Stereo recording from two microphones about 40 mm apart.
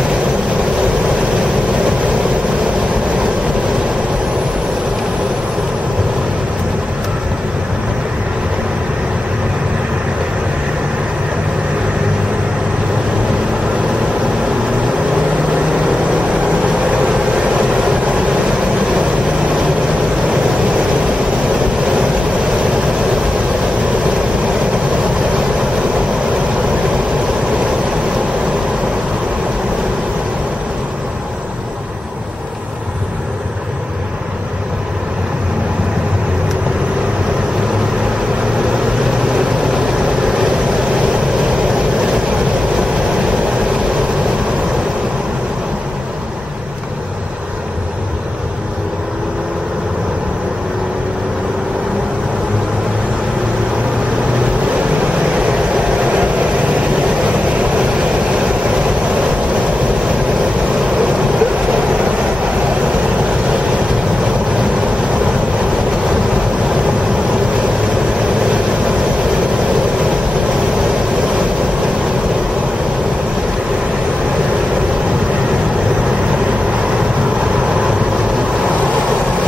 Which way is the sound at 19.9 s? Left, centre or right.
Right.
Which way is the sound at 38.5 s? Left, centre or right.
Right.